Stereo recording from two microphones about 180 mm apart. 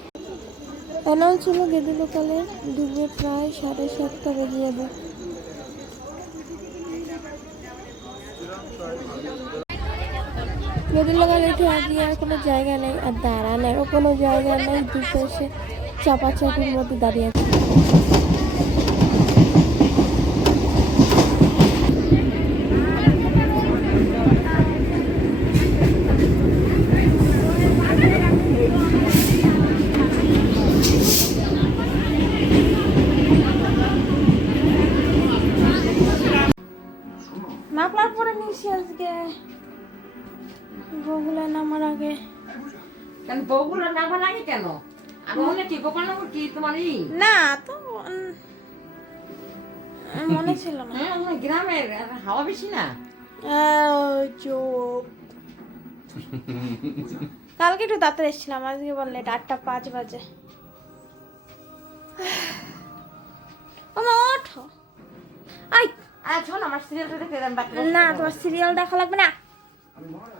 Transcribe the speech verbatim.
Announce হলো গেঁদে লোকালে দুপুরে প্রায় সাড়ে সাতটা বেজে যাবে। গেঁদে লোকালে খেয়া দিয়ে আর কোনো জায়গা নেই, আর দাঁড়ানোরও কোনো জায়গা নেই, দুপাশে চাপাচাপির মধ্যে দাঁড়িয়ে আছে। মাফলার পরে নিয়েছি আজকে বগুলা নামার আগে। কেন বগুলা নামার আগে কেন? মনে কি গোপালনগর কি তোমার ই? না তো মনে ছিল না। হ্যাঁ আমার গ্রামের হাওয়া বেশি না। চোপ কালকে একটু তাড়াতাড়ি এসেছিলাম, আজকে বললে আটটা পাঁচ বাজে। ওঠো আই আচ্ছা আমার সিরিয়ালটা দেখতে দেন। না তোমার সিরিয়াল দেখা লাগবে না।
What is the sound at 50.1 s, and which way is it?
A woman's voice, 10° left (ahead or behind).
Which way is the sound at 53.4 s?
35° left (ahead or behind).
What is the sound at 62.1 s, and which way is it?
Music, 10° left (ahead or behind).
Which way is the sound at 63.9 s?
10° left (ahead or behind).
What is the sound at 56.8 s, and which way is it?
A woman's voice, 5° left (ahead or behind).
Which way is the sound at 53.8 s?
15° left (ahead or behind).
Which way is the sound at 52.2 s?
15° right (ahead or behind).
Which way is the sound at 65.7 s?
10° right (ahead or behind).